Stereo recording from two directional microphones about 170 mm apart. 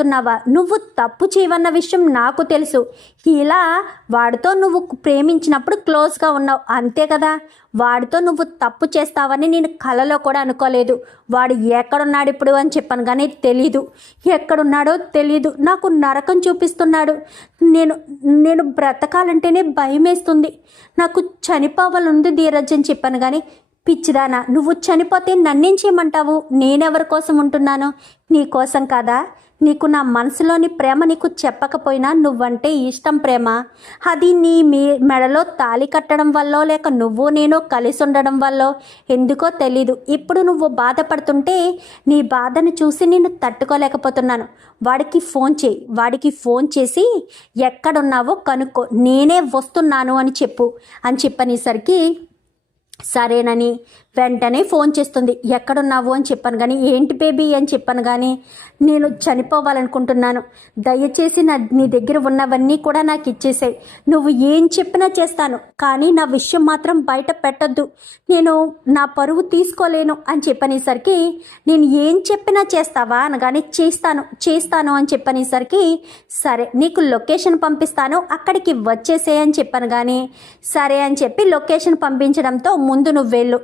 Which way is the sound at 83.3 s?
20° right (ahead or behind).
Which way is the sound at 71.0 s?
10° left (ahead or behind).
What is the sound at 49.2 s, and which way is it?
A woman's voice, centre (ahead or behind).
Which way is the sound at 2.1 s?
5° left (ahead or behind).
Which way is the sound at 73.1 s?
Centre (ahead or behind).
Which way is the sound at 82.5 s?
Centre (ahead or behind).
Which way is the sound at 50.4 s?
25° right (ahead or behind).